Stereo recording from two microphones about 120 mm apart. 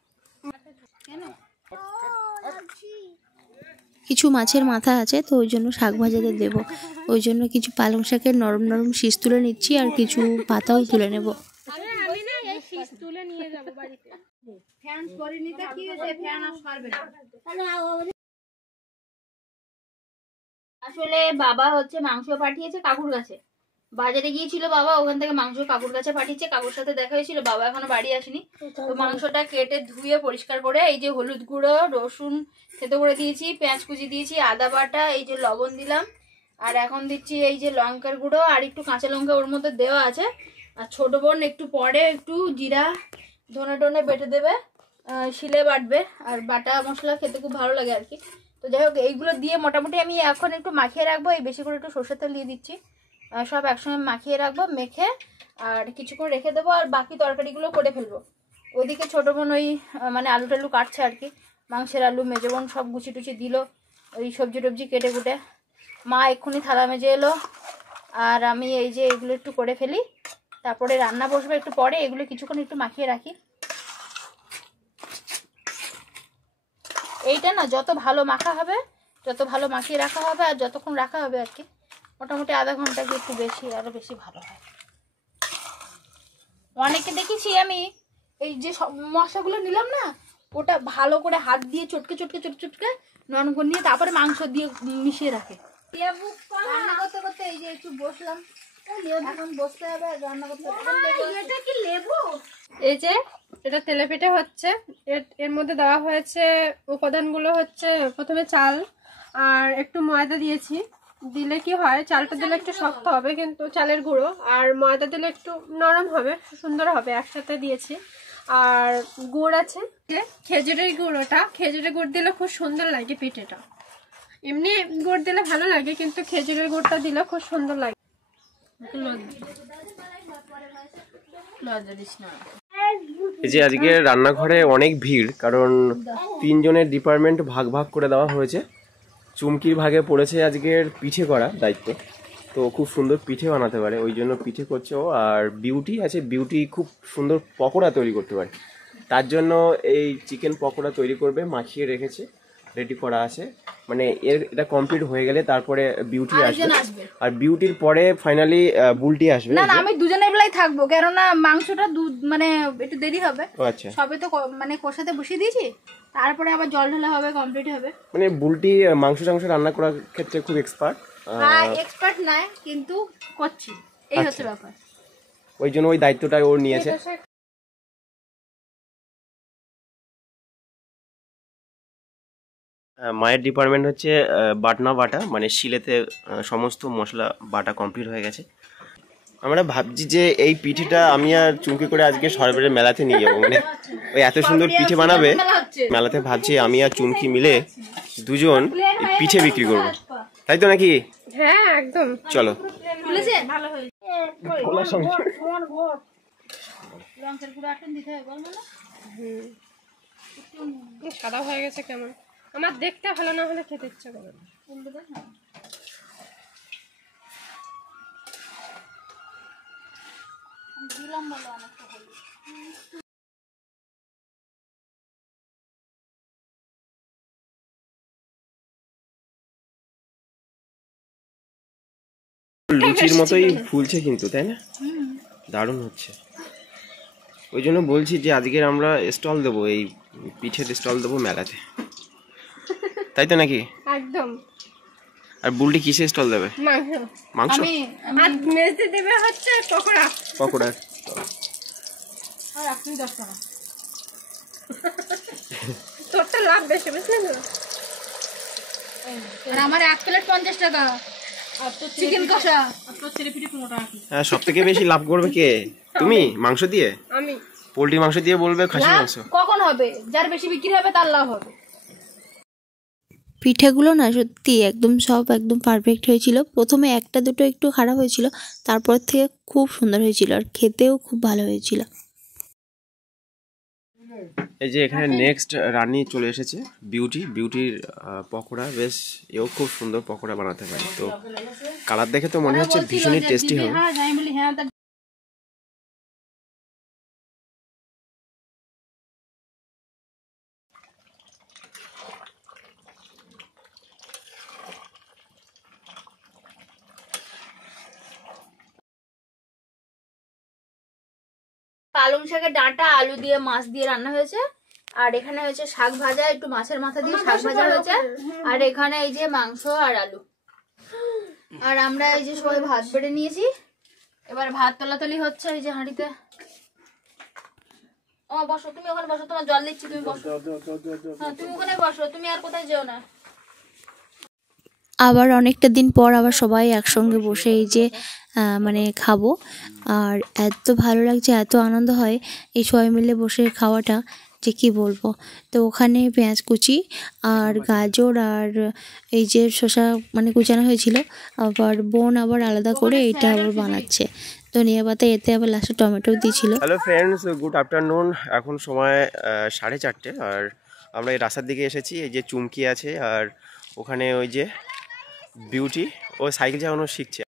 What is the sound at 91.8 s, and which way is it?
Speech, 75° right (ahead or behind).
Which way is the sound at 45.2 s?
15° right (ahead or behind).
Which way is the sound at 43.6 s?
40° right (ahead or behind).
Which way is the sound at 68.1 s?
10° right (ahead or behind).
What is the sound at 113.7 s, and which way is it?
A woman's voice, 50° right (ahead or behind).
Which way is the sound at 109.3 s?
20° right (ahead or behind).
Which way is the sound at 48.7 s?
30° right (ahead or behind).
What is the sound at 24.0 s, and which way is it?
A woman's voice, 40° right (ahead or behind).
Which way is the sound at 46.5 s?
40° right (ahead or behind).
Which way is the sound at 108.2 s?
35° right (ahead or behind).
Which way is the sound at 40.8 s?
55° right (ahead or behind).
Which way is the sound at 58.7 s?
30° right (ahead or behind).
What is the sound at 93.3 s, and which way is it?
Speech, 90° right.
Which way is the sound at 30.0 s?
45° right (ahead or behind).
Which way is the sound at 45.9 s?
20° right (ahead or behind).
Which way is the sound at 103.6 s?
85° right.